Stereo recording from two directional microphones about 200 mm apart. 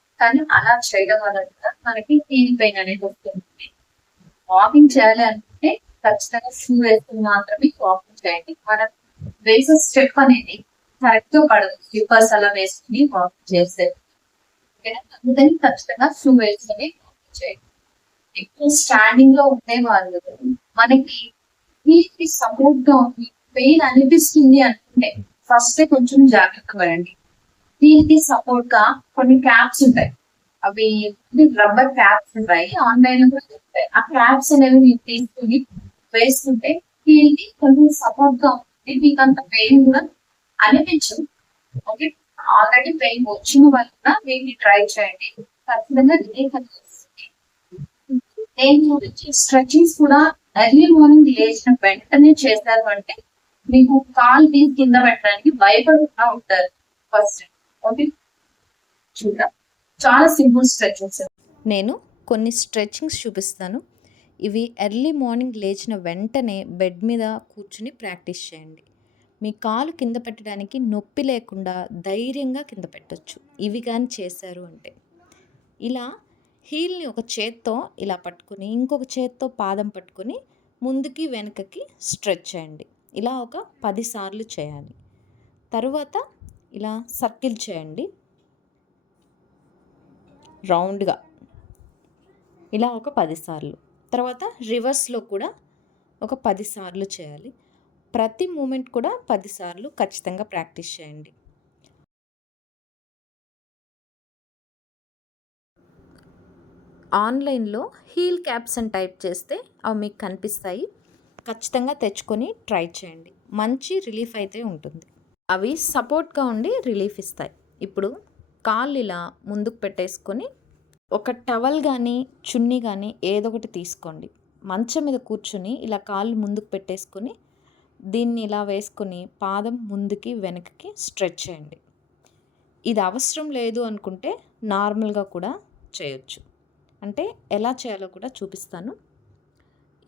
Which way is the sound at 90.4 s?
35° left (ahead or behind).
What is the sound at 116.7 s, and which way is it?
A woman's voice, 30° left (ahead or behind).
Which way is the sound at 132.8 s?
35° left (ahead or behind).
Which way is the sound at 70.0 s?
40° left (ahead or behind).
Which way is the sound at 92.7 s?
35° left (ahead or behind).